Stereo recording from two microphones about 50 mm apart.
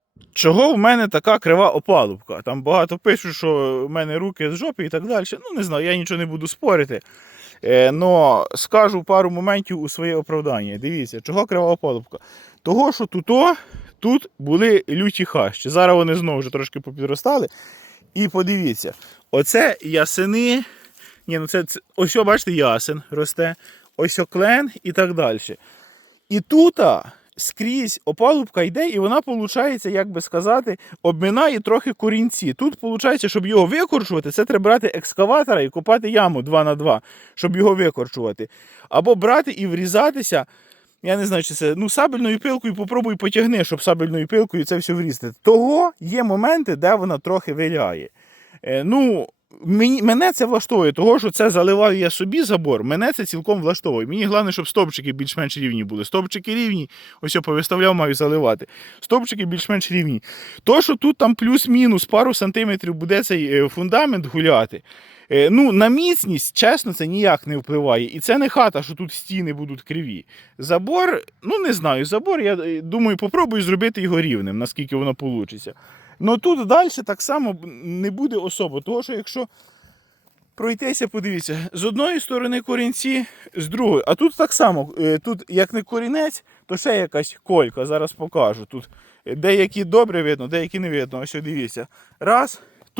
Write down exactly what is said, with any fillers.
Чого в мене така крива опалубка? Там багато пишуть, що в мене руки з жопи і так далі. Ну, не знаю, я нічого не буду спорити. Но скажу пару моментів у своє оправдання. Дивіться, чого крива опалубка? Того, що тут, тут були люті хащі. Зараз вони знову вже трошки попідростали. І подивіться, оце ясени, ні, ну це, це ось, бачите, ясен росте, ось клен і так далі. І тут скрізь опалубка йде, і вона, виходить, як би сказати, обминає трохи корінці. Тут, виходить, щоб його викорчувати, це треба брати екскаватора і копати яму два на два, щоб його викорчувати. Або брати і врізатися, я не знаю, чи це, ну, сабельною пилкою попробуй потягни, щоб сабельною пилкою це все врізати. Того є моменти, де вона трохи виляє. Е, ну, Мені, мене це влаштовує, того, що це заливаю я собі забор, мене це цілком влаштовує. Мені головне, щоб стовпчики більш-менш рівні були. Стовпчики рівні, ось я повиставляв, маю заливати. Стовпчики більш-менш рівні. То, що тут там плюс-мінус пару сантиметрів буде цей фундамент гуляти, ну, на міцність, чесно, це ніяк не впливає. І це не хата, що тут стіни будуть криві. Забор, ну не знаю, забор, я думаю, попробую зробити його рівним, наскільки воно вийде. Ну тут далі так само не буде особо, тому що якщо пройтеся, подивіться, з одної сторони корінці, з другої, а тут так само, тут як не корінець, то ще якась колька, зараз покажу. Тут деякі добре видно, деякі не видно, ось дивіться. Раз.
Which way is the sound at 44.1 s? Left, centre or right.
Left.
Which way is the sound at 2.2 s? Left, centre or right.
Left.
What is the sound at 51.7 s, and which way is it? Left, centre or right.
Speech, left.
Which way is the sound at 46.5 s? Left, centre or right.
Left.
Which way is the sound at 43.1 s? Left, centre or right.
Centre.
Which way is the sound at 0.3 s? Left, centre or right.
Left.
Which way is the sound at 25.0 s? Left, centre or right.
Left.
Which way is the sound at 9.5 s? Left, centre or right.
Left.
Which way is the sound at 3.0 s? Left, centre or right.
Centre.